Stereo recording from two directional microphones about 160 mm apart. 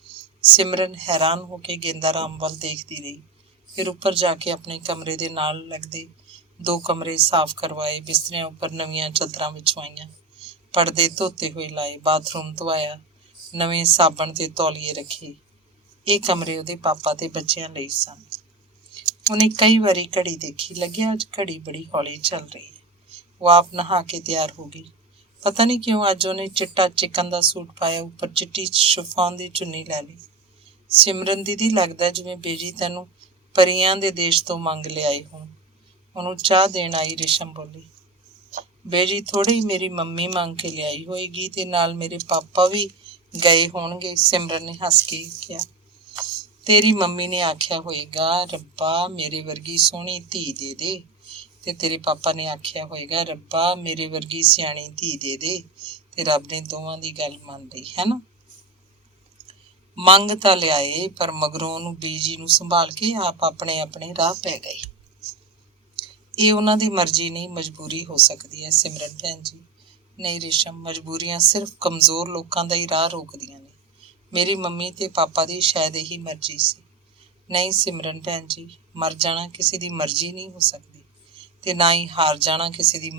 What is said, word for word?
ਸਿਮਰਨ ਹੈਰਾਨ ਹੋ ਕੇ ਗੇਂਦਾ ਰਾਮ ਵੱਲ ਦੇਖਦੀ ਰਹੀ। ਫਿਰ ਉੱਪਰ ਜਾ ਕੇ ਆਪਣੇ ਕਮਰੇ ਦੇ ਨਾਲ ਲੱਗਦੇ ਦੋ ਕਮਰੇ ਸਾਫ਼ ਕਰਵਾਏ, ਬਿਸਤਰਿਆਂ ਉੱਪਰ ਨਵੀਆਂ ਚਾਦਰਾਂ ਵਿਛਵਾਈਆਂ, ਪਰਦੇ ਧੋਤੇ ਹੋਏ ਲਾਏ, ਬਾਥਰੂਮ ਧਵਾਇਆ, ਨਵੇਂ ਸਾਬਣ ਤੇ ਤੌਲੀਏ ਰੱਖੇ। ਇਹ ਕਮਰੇ ਉਹਦੇ ਪਾਪਾ ਤੇ ਬੱਚਿਆਂ ਲਈ ਸਨ। ਉਹਨੇ ਕਈ ਵਾਰੀ ਘੜੀ ਦੇਖੀ, ਲੱਗਿਆ ਅੱਜ ਘੜੀ ਬੜੀ ਹੌਲੀ ਚੱਲ ਰਹੀ ਹੈ। ਉਹ ਆਪ ਨਹਾ ਕੇ ਤਿਆਰ ਹੋ ਗਈ। ਪਤਾ ਨਹੀਂ ਕਿਉਂ ਅੱਜ ਉਹਨੇ ਚਿੱਟਾ ਚਿਕਨ ਦਾ ਸੂਟ ਪਾਇਆ, ਉੱਪਰ ਚਿੱਟੀ ਸ਼ਿਫੋਨ ਦੀ ਚੁੰਨੀ ਲੈ ਲਈ। ਸਿਮਰਨ ਦੀਦੀ, ਲੱਗਦਾ ਜਿਵੇਂ ਬੇਜੀ ਤੈਨੂੰ ਪਰੀਆਂ ਦੇ ਦੇਸ਼ ਤੋਂ ਮੰਗ ਲਿਆਏ ਹੋਣ। ਉਹਨੂੰ ਚਾਹ ਦੇਣ ਆਈ ਰੇਸ਼ਮ ਬੋਲੀ। ਬੇਜੀ ਥੋੜ੍ਹੀ ਮੇਰੀ ਮੰਮੀ ਮੰਗ ਕੇ ਲਿਆਈ ਹੋਏਗੀ ਤੇ ਨਾਲ ਮੇਰੇ ਪਾਪਾ ਵੀ ਗਏ ਹੋਣਗੇ, ਸਿਮਰਨ ਨੇ ਹੱਸ ਕੇ ਕਿਹਾ। ਤੇਰੀ ਮੰਮੀ ਨੇ ਆਖਿਆ ਹੋਏਗਾ ਰੱਬਾ ਮੇਰੇ ਵਰਗੀ ਸੋਹਣੀ ਧੀ ਦੇ ਦੇ, ਤੇ ਤੇਰੇ ਪਾਪਾ ਨੇ ਆਖਿਆ ਹੋਏਗਾ ਰੱਬਾ ਮੇਰੇ ਵਰਗੀ ਸਿਆਣੀ ਧੀ ਦੇ ਦੇ, ਤੇ ਰੱਬ ਨੇ ਦੋਵਾਂ ਦੀ ਗੱਲ ਮੰਨ ਲਈ ਹੈ ਨਾ। ਮੰਗ ਤਾਂ ਲਿਆਏ, ਪਰ ਮਗਰੋਂ ਉਹਨੂੰ ਬੀਜੀ ਨੂੰ ਸੰਭਾਲ ਕੇ ਆਪ ਆਪਣੇ ਆਪਣੇ ਰਾਹ ਪੈ ਗਏ। ਇਹ ਉਹਨਾਂ ਦੀ ਮਰਜ਼ੀ ਨਹੀਂ, ਮਜਬੂਰੀ ਹੋ ਸਕਦੀ ਹੈ ਸਿਮਰਨ ਭੈਣ ਜੀ। ਨਹੀਂ ਰੇਸ਼ਮ, ਮਜਬੂਰੀਆਂ ਸਿਰਫ ਕਮਜ਼ੋਰ ਲੋਕਾਂ ਦਾ ਹੀ ਰਾਹ ਰੋਕਦੀਆਂ ਨੇ। ਮੇਰੀ ਮੰਮੀ ਤੇ ਪਾਪਾ ਦੀ ਸ਼ਾਇਦ ਇਹੀ ਮਰਜ਼ੀ ਸੀ। ਨਹੀਂ ਸਿਮਰਨ ਭੈਣ ਜੀ, ਮਰ ਜਾਣਾ ਕਿਸੇ ਦੀ ਮਰਜ਼ੀ ਨਹੀਂ ਹੋ ਸਕਦੀ, ਤੇ ਨਾ ਹੀ ਹਾਰ ਜਾਣਾ ਕਿਸੇ ਦੀ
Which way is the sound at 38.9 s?
30° right (ahead or behind).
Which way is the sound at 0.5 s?
35° right (ahead or behind).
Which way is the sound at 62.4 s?
30° right (ahead or behind).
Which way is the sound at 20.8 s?
35° right (ahead or behind).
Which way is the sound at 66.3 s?
30° right (ahead or behind).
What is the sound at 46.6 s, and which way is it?
A man's voice, 30° right (ahead or behind).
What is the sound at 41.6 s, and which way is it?
A man's voice, 35° right (ahead or behind).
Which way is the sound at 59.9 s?
30° right (ahead or behind).